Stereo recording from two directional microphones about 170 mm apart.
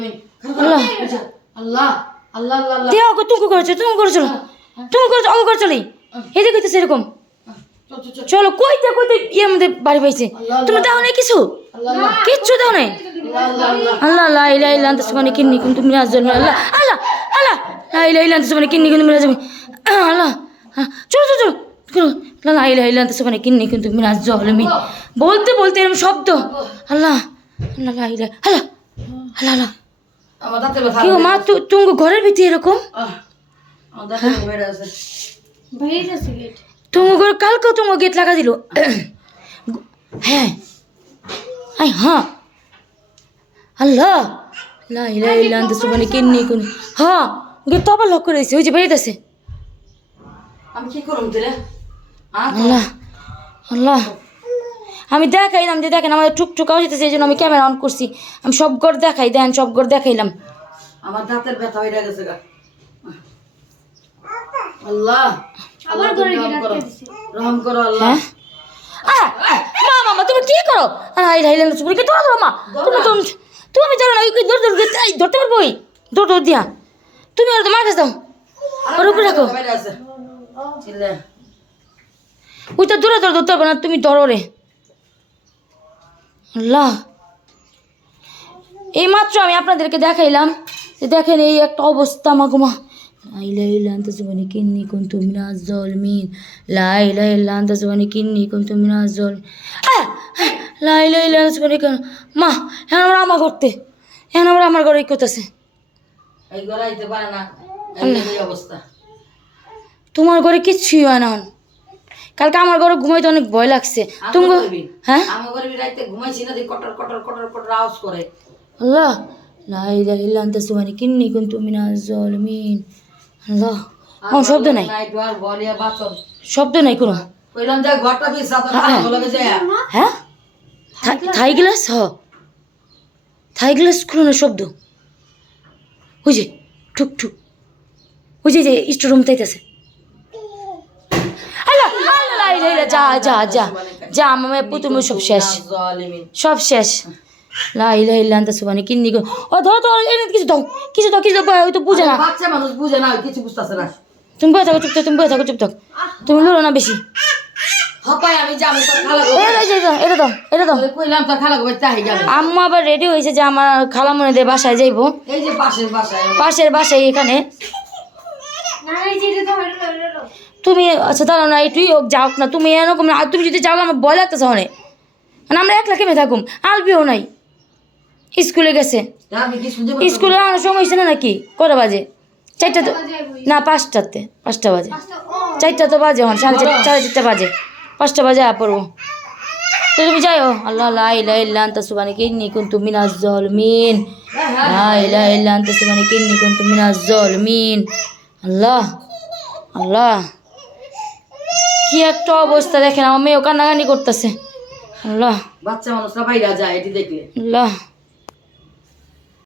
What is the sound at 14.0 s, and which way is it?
A woman's voice, 10° left (ahead or behind).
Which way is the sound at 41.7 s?
5° left (ahead or behind).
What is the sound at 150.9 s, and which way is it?
Speech, 10° right (ahead or behind).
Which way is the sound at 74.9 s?
25° left (ahead or behind).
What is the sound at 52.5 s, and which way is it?
A woman's voice, 10° left (ahead or behind).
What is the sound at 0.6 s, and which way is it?
A woman's voice, centre (ahead or behind).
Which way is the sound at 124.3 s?
15° left (ahead or behind).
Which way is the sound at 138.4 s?
10° left (ahead or behind).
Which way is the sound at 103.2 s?
30° left (ahead or behind).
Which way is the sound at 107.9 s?
Centre (ahead or behind).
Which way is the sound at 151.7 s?
25° left (ahead or behind).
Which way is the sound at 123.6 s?
25° left (ahead or behind).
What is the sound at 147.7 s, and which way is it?
Speech, 10° right (ahead or behind).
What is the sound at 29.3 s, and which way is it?
Throat clearing, 20° left (ahead or behind).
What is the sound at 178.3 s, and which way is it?
A woman's voice, 5° left (ahead or behind).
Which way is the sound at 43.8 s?
Centre (ahead or behind).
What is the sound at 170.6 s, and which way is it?
A woman's voice, 5° left (ahead or behind).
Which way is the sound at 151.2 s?
5° left (ahead or behind).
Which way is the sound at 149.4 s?
40° left (ahead or behind).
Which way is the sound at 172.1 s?
5° left (ahead or behind).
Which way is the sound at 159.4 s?
15° left (ahead or behind).